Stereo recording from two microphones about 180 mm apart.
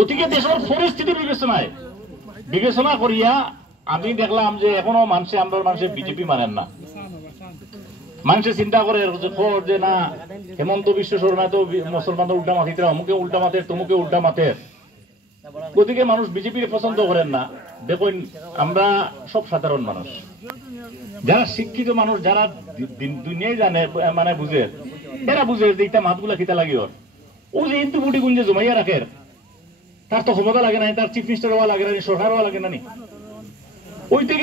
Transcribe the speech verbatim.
গতিকে দেশের পরিস্থিতি বিবেচনায় বিবেচনা করিয়া আমি দেখলাম যে এখনো মানুষে আমরা মানুষে বিজেপি মানেন না। মানুষে চিন্তা করে যে না হেমন্ত বিশ্ব শর্মা তো মুসলমানের উল্টা মাতিতে, অমুকে উল্টা মাতে, তমুকে উল্টা মাতে, গতিকে মানুষ বিজেপির পছন্দ করেন না। দেখুন আমরা সব সাধারণ মানুষ, যারা শিক্ষিত মানুষ, যারা দুনিয়ায় জানে মানে বুঝে, এরা বুঝে যে এটা মাতগুলা খিতা লাগে ওর ও যে হিন্দু বুটি গুঞ্জে জমাইয়া রাখে, তার তো ক্ষমতা লাগে না, তার চিফ মিনিস্টার হওয়া লাগে না, সরকার হওয়া লাগে না, ওই থেকে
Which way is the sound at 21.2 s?
50° right (ahead or behind).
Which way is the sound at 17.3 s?
40° right (ahead or behind).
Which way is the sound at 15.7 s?
45° right (ahead or behind).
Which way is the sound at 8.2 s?
45° right (ahead or behind).